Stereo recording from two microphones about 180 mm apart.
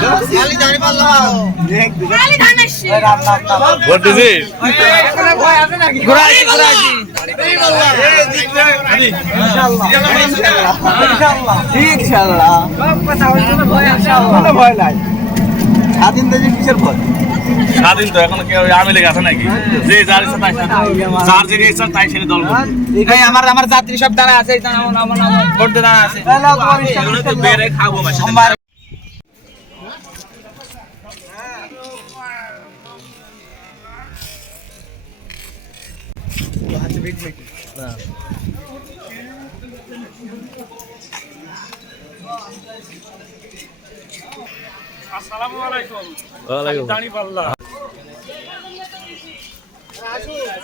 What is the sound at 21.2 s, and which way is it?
Speech, 15° right (ahead or behind).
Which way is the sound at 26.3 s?
5° left (ahead or behind).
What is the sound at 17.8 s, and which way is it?
Speech, 5° right (ahead or behind).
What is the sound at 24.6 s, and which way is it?
Speech, 55° left (ahead or behind).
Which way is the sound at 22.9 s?
15° left (ahead or behind).